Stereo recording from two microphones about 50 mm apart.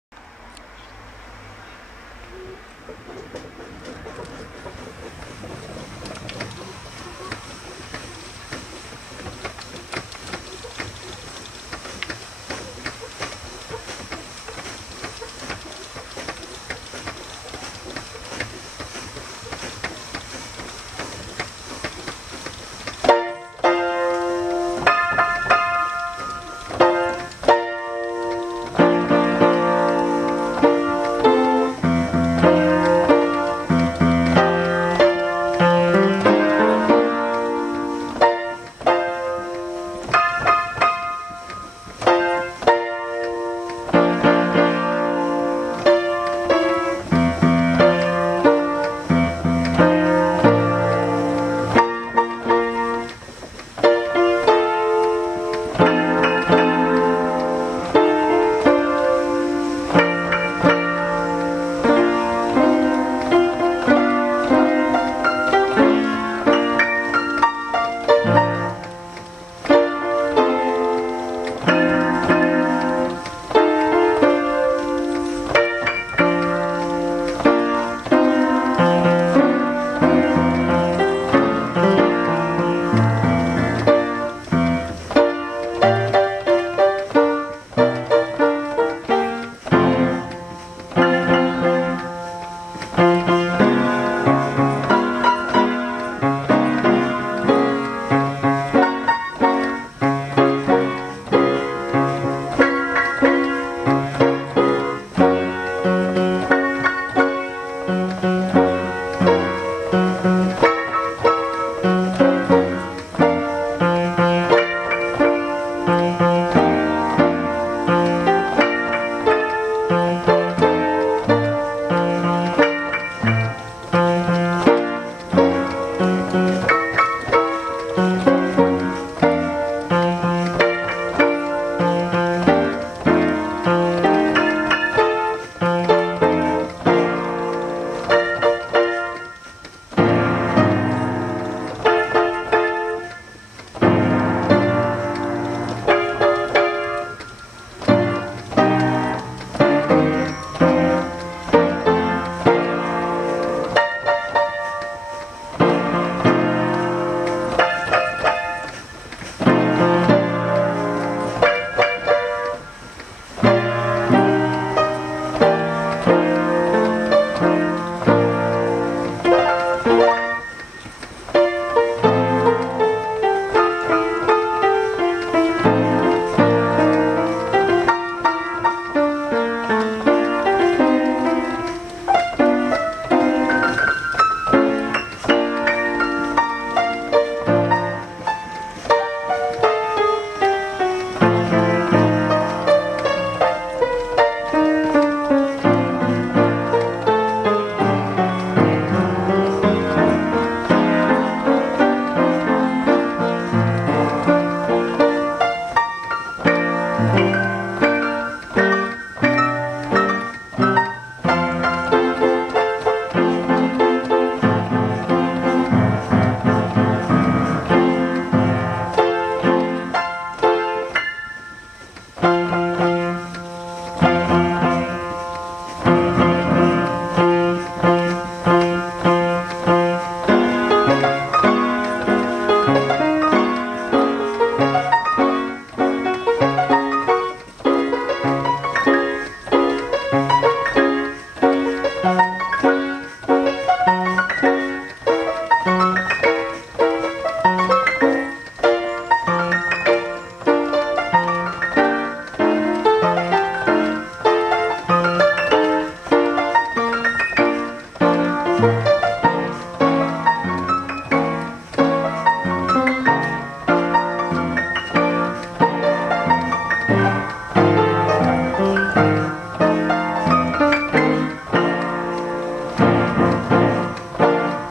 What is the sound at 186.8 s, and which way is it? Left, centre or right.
Music, centre.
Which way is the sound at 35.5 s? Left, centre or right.
Centre.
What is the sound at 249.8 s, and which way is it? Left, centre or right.
Music, centre.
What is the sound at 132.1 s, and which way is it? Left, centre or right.
Music, centre.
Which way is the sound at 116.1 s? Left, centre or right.
Centre.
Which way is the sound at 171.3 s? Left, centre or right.
Centre.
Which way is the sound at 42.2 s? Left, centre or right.
Centre.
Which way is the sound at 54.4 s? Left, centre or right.
Right.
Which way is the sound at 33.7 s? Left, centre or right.
Right.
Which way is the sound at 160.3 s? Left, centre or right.
Centre.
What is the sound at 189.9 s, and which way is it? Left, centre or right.
Music, centre.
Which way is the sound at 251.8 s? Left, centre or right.
Centre.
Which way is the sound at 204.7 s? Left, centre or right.
Centre.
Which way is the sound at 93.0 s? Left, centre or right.
Centre.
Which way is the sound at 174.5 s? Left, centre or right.
Centre.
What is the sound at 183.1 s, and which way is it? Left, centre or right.
Music, centre.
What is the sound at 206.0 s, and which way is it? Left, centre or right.
Music, right.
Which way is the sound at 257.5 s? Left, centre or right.
Centre.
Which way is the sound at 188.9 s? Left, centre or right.
Right.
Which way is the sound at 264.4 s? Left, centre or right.
Centre.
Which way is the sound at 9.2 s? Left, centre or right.
Centre.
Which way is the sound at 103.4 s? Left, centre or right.
Centre.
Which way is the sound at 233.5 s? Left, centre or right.
Centre.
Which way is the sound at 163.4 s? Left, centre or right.
Centre.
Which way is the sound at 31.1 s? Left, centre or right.
Right.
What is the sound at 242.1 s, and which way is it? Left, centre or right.
Music, right.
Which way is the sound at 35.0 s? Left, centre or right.
Centre.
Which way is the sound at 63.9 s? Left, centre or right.
Right.